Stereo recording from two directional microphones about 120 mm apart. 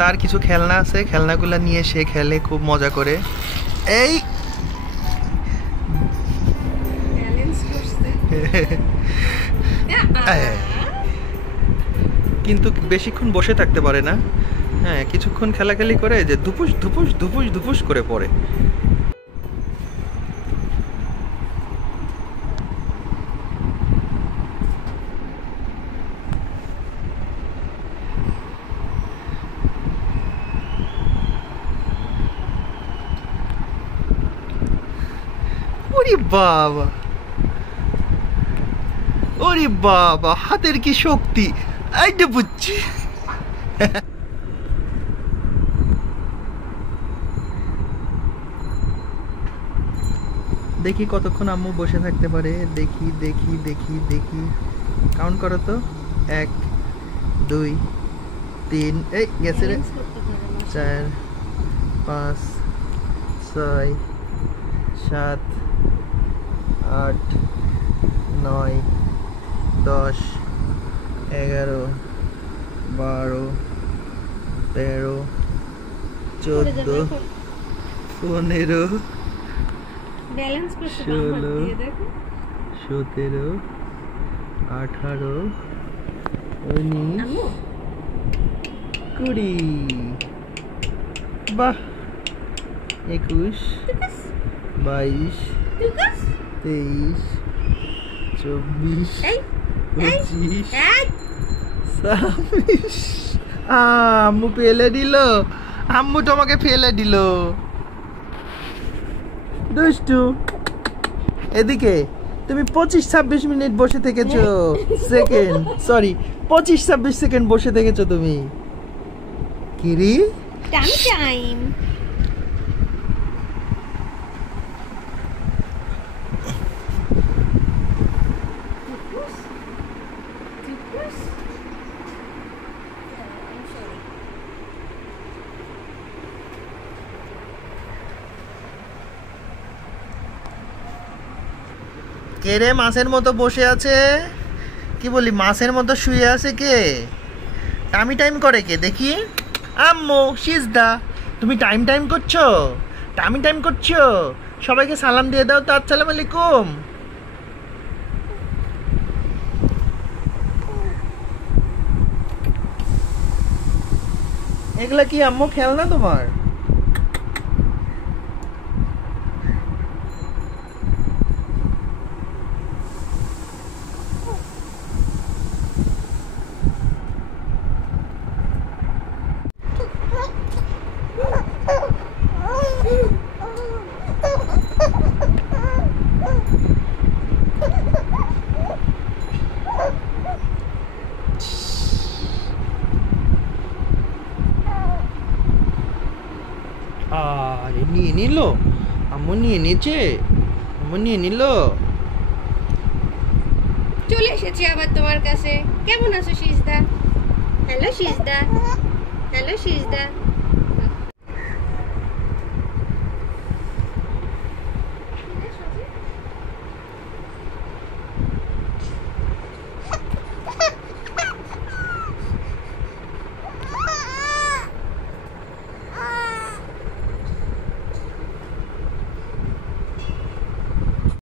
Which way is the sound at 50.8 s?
Centre (ahead or behind).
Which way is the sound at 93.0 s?
10° left (ahead or behind).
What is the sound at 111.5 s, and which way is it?
Speech, centre (ahead or behind).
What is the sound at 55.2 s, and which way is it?
Speech, 5° left (ahead or behind).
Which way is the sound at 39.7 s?
5° left (ahead or behind).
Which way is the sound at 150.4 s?
20° left (ahead or behind).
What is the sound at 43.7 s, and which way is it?
Speech, 5° left (ahead or behind).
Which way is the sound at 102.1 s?
50° left (ahead or behind).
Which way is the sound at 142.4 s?
Centre (ahead or behind).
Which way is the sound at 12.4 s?
5° right (ahead or behind).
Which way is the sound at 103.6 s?
25° left (ahead or behind).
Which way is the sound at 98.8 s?
40° left (ahead or behind).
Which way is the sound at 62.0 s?
Centre (ahead or behind).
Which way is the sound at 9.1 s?
5° left (ahead or behind).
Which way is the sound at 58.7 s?
Centre (ahead or behind).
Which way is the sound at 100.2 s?
50° left (ahead or behind).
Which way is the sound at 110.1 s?
10° left (ahead or behind).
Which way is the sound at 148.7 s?
15° left (ahead or behind).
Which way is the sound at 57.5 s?
5° left (ahead or behind).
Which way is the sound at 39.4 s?
5° left (ahead or behind).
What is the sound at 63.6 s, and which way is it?
Speech, 30° left (ahead or behind).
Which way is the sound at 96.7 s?
25° left (ahead or behind).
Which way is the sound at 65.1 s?
35° left (ahead or behind).